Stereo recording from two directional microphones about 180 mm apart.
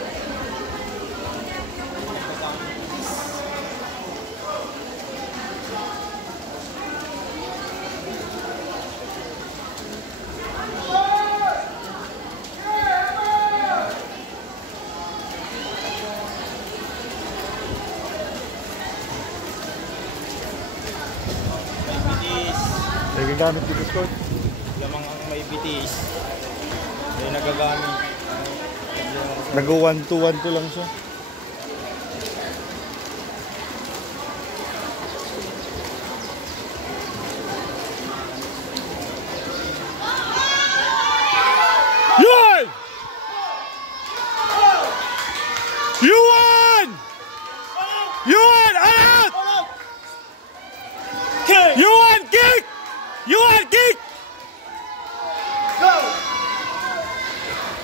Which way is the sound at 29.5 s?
20° left (ahead or behind).